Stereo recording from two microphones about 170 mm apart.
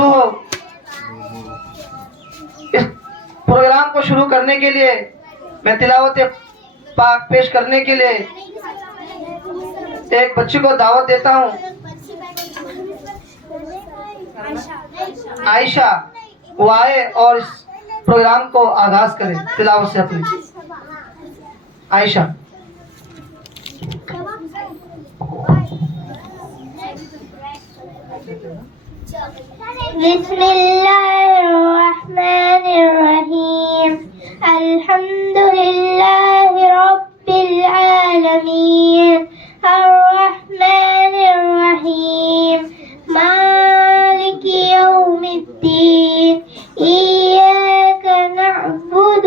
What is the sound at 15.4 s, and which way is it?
A man's voice, 40° right (ahead or behind).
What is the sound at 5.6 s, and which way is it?
A man's voice, 40° right (ahead or behind).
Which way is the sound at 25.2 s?
35° right (ahead or behind).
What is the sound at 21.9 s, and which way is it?
Child singing, 40° right (ahead or behind).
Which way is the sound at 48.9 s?
40° right (ahead or behind).